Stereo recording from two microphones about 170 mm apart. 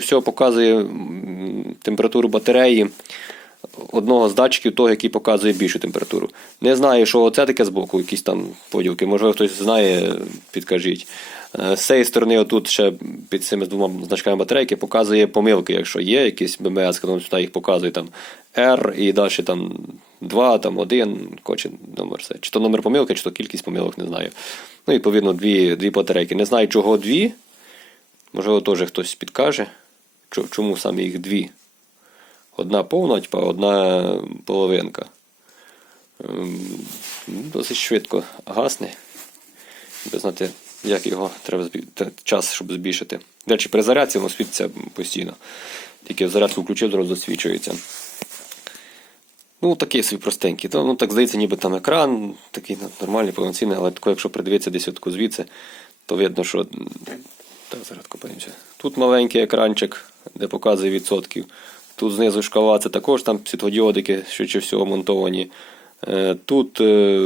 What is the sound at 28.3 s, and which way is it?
Speech, centre (ahead or behind).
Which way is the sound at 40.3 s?
Centre (ahead or behind).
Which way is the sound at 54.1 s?
Centre (ahead or behind).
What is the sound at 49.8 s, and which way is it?
Speech, centre (ahead or behind).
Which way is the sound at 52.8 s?
20° right (ahead or behind).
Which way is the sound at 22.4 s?
Centre (ahead or behind).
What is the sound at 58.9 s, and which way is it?
Speech, centre (ahead or behind).